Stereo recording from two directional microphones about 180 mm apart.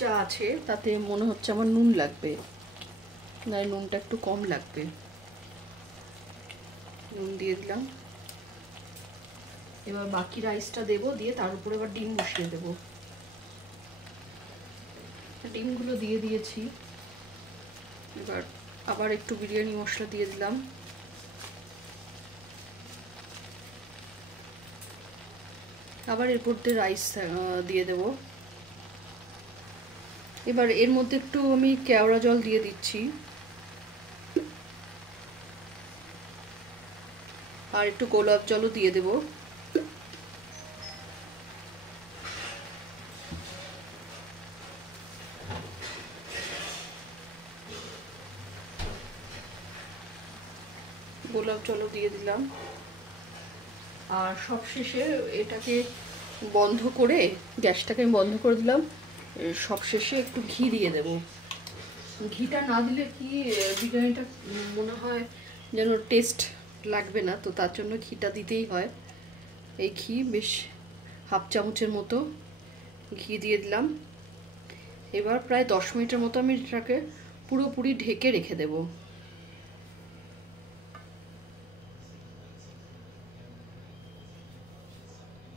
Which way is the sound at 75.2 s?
55° right (ahead or behind).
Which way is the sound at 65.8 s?
40° right (ahead or behind).